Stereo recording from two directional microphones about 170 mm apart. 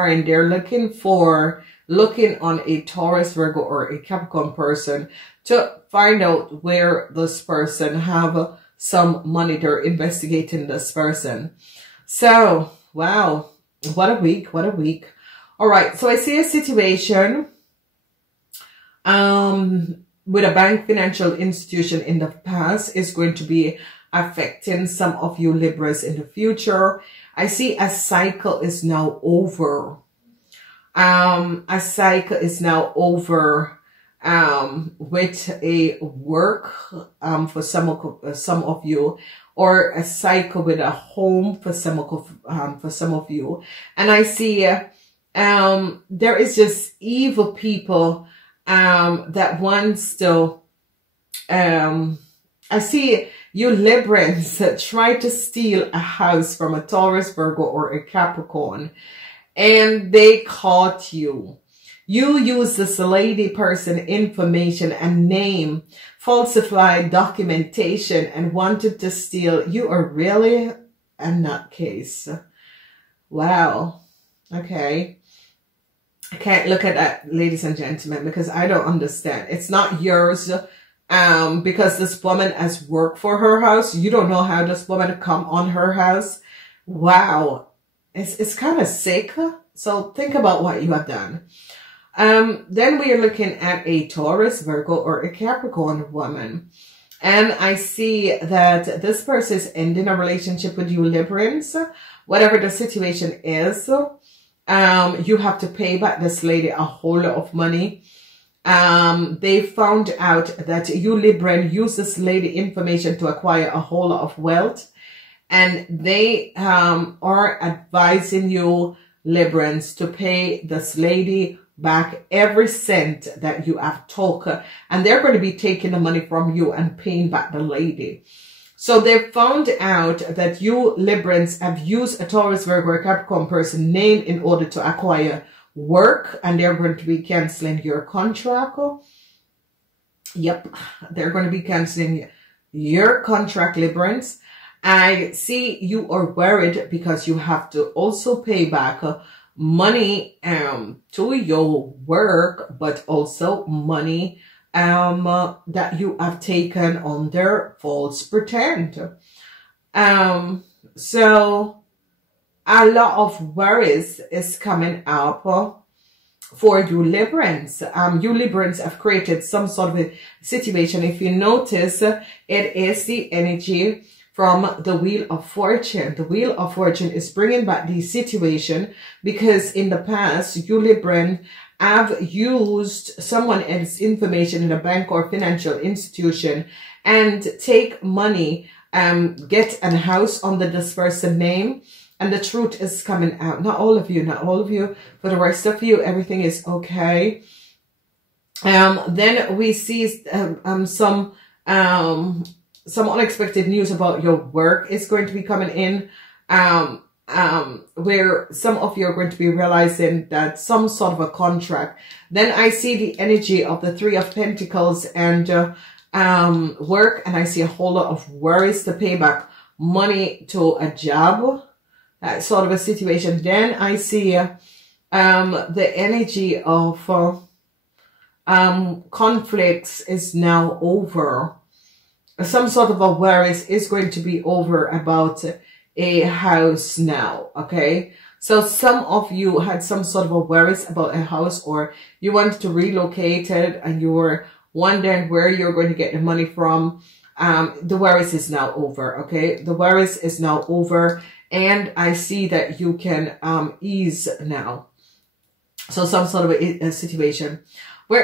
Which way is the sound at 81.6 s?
35° right (ahead or behind).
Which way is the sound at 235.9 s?
30° right (ahead or behind).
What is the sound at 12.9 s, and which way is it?
Speech, 35° right (ahead or behind).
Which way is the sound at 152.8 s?
40° right (ahead or behind).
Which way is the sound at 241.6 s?
35° right (ahead or behind).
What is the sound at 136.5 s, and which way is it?
Speech, 35° right (ahead or behind).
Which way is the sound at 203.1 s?
35° right (ahead or behind).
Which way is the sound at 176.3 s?
35° right (ahead or behind).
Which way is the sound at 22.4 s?
35° right (ahead or behind).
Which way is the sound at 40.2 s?
35° right (ahead or behind).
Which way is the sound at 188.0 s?
35° right (ahead or behind).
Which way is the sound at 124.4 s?
35° right (ahead or behind).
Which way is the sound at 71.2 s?
35° right (ahead or behind).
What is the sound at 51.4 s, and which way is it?
Speech, 30° right (ahead or behind).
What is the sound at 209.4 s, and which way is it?
Speech, 35° right (ahead or behind).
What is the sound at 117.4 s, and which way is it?
Speech, 35° right (ahead or behind).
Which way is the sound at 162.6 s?
35° right (ahead or behind).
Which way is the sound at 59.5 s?
35° right (ahead or behind).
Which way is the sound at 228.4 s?
35° right (ahead or behind).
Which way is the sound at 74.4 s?
35° right (ahead or behind).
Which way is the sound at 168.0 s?
35° right (ahead or behind).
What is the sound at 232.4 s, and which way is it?
Speech, 35° right (ahead or behind).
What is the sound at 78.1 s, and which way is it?
Speech, 35° right (ahead or behind).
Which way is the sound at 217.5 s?
35° right (ahead or behind).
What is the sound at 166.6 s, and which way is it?
Speech, 35° right (ahead or behind).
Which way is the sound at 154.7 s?
35° right (ahead or behind).